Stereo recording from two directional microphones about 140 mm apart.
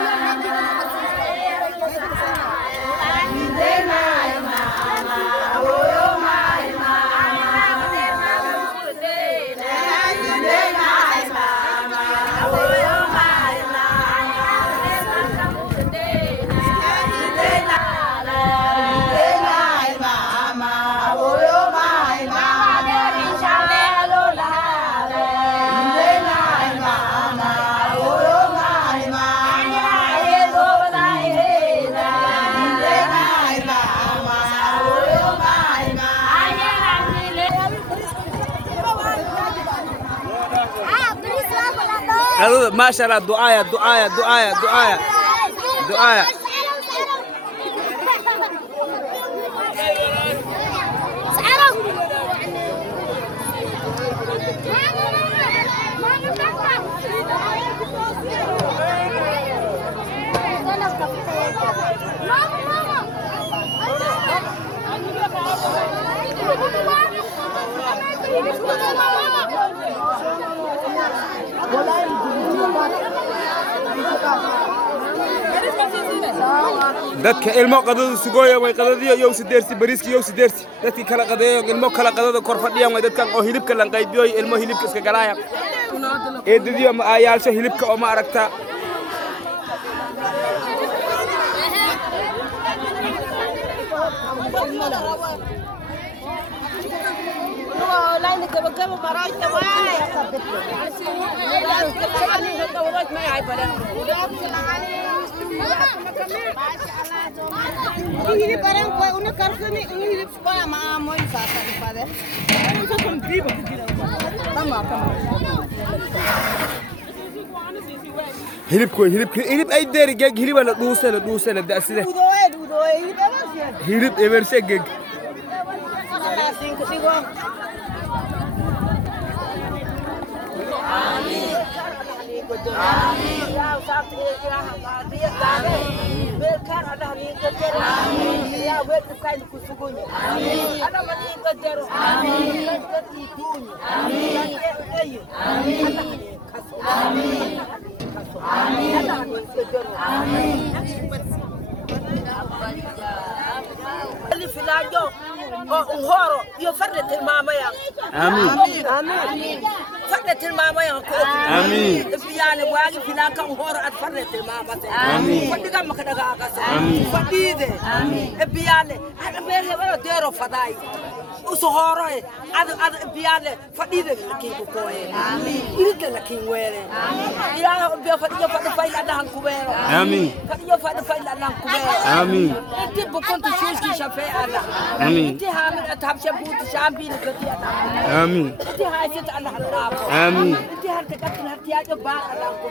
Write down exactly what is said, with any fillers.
masyaallah duaya duaya duaya duaya duaya dadka ilmo qadada sugooya way qadadiyo yow sideerti bariiski yow sideerti dadkii kala qadeeyo ilmo kala qadada kor fadhiyaan way dadkan oo hilibka lan qaybiyo ilmo hilibka iska galaaya eedadiyo ma ayaalsho hilibka oo ma aragta ini barang kau udah kartu ni ini sekolah mah mau isah tadi pada. Itu sendiri begitu. Tamam tamam. Hilip kau hilip hilip ay dari geg hilip ala dua sel dua sel dah asli. Dua dua hilip apa sih? Hilip everse geg. Singko singko. Amin. Amin. Ya sabtu ya dia tabe. Berkah ada ni kejar. Amin. Ya berkah ni kusugunya. Amin. Ada mani kejar. Amin. Kejar dunia. Amin. Amin. Amin. Amin. Amin. Ali filajo oh unghoro yo farle til mama ya amin amin farle til mama ya ko amin biyane waagi filaka unghoro at farle til mama amin fadiga makadaga akasa amin fadide amin biyane ada mere wala dero fadai uso horo ada ada biyane fadide ki ko ko amin irike la ki were amin ila be fadiga fadiga fay ada han kubero amin fadiga fadiga fay ada han kubero amin ti bu kontu chuski shafe ala amin ti hamid athab shabu shambil gati ala amin ti haiset ala halab amin ti har takat har tiya ke ba ala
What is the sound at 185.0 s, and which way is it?
A man's voice, 10° left (ahead or behind).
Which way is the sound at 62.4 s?
30° left (ahead or behind).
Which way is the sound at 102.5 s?
5° right (ahead or behind).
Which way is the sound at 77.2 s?
5° right (ahead or behind).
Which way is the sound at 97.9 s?
25° left (ahead or behind).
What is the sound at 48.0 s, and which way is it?
Chatter, 40° right (ahead or behind).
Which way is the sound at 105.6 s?
55° right (ahead or behind).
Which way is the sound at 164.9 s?
5° left (ahead or behind).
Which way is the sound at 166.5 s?
5° left (ahead or behind).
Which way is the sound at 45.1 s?
35° right (ahead or behind).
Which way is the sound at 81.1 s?
35° right (ahead or behind).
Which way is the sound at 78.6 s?
25° right (ahead or behind).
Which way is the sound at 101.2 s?
35° right (ahead or behind).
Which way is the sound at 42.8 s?
5° right (ahead or behind).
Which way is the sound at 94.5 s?
40° left (ahead or behind).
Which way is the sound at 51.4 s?
5° right (ahead or behind).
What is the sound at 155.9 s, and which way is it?
Speech, centre (ahead or behind).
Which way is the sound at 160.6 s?
Centre (ahead or behind).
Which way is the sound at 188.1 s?
Centre (ahead or behind).